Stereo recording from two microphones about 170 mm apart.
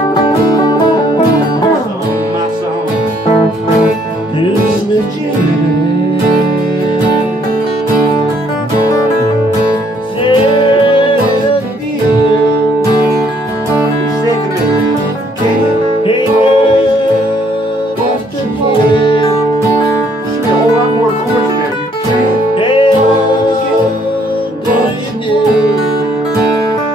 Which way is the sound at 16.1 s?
30° left (ahead or behind).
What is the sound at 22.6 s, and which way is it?
Music, 30° left (ahead or behind).